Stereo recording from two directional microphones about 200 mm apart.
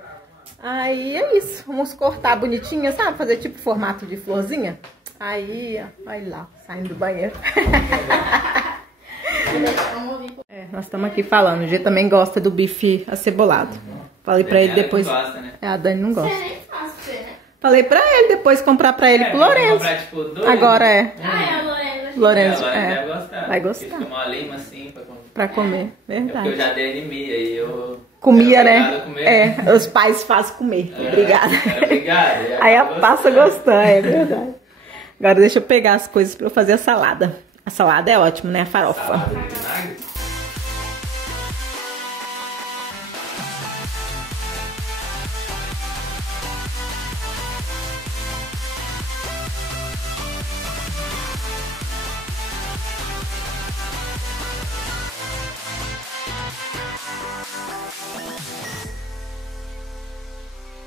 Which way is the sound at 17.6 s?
45° right (ahead or behind).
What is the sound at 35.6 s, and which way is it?
Speech, 40° right (ahead or behind).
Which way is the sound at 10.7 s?
10° right (ahead or behind).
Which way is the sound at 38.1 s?
40° right (ahead or behind).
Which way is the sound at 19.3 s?
10° right (ahead or behind).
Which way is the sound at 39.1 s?
Centre (ahead or behind).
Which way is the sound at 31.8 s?
10° right (ahead or behind).